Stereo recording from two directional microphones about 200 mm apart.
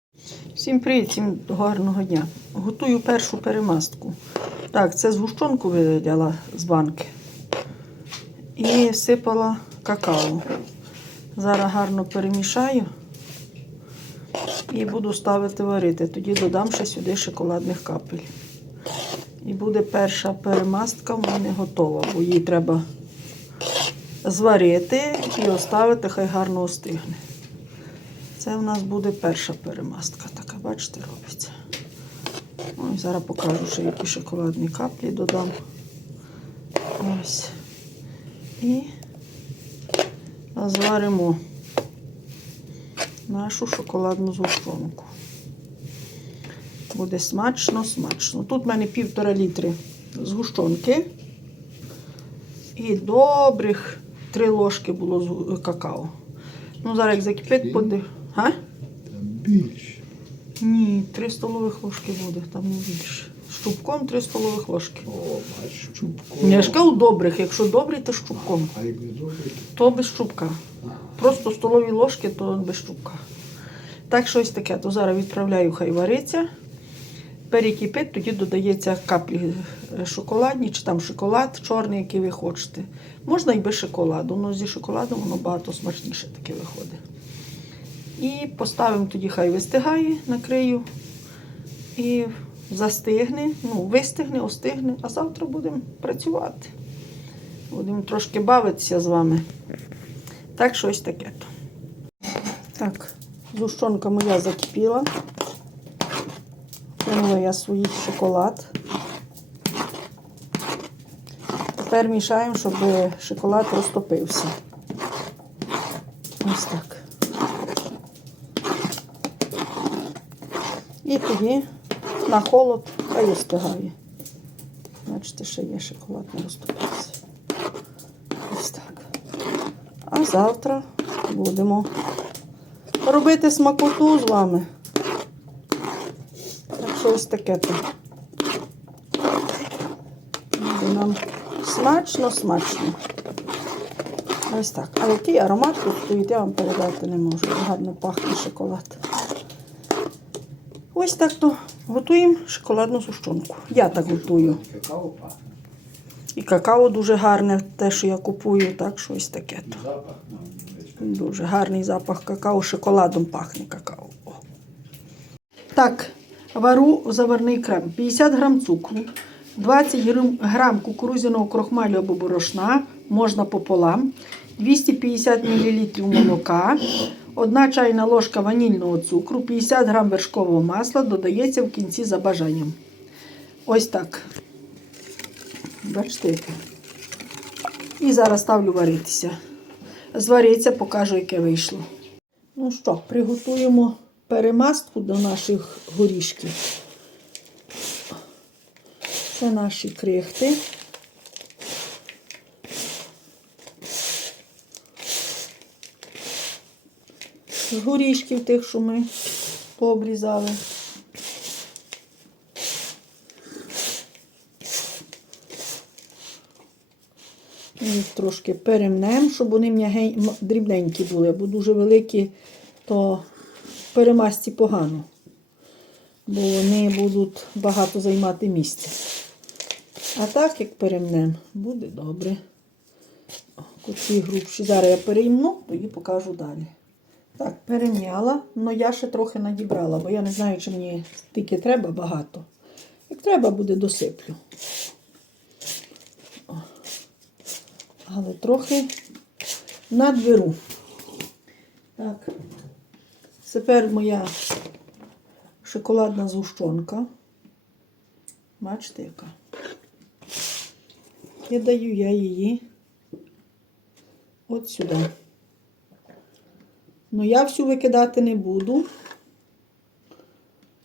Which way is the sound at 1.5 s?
15° left (ahead or behind).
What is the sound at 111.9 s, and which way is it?
A woman's voice, centre (ahead or behind).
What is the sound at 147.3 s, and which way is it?
Speech, 20° right (ahead or behind).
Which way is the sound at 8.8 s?
5° right (ahead or behind).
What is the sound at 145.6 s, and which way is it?
Speech, 10° right (ahead or behind).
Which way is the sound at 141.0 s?
10° right (ahead or behind).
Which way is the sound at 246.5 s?
25° left (ahead or behind).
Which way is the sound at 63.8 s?
5° right (ahead or behind).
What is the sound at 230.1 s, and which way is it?
Speech, 25° left (ahead or behind).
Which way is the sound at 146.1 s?
Centre (ahead or behind).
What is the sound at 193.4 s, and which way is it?
Speech, 35° left (ahead or behind).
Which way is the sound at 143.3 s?
15° right (ahead or behind).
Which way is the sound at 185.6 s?
5° left (ahead or behind).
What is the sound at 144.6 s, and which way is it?
Speech, centre (ahead or behind).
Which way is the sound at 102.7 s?
Centre (ahead or behind).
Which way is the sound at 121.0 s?
5° right (ahead or behind).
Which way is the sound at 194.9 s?
20° left (ahead or behind).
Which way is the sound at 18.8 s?
40° right (ahead or behind).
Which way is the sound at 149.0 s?
15° right (ahead or behind).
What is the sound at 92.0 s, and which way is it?
A woman's voice, 5° right (ahead or behind).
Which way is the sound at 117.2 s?
20° right (ahead or behind).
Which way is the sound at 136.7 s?
15° right (ahead or behind).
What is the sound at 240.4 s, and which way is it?
Speech, 20° left (ahead or behind).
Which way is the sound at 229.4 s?
15° right (ahead or behind).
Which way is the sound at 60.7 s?
10° right (ahead or behind).